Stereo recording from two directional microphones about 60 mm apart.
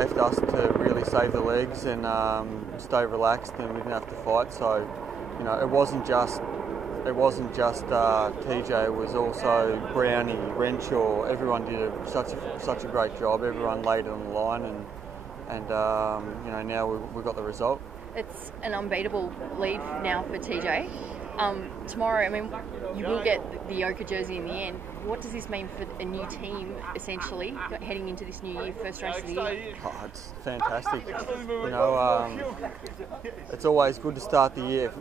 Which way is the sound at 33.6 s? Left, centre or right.
Right.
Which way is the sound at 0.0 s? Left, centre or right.
Right.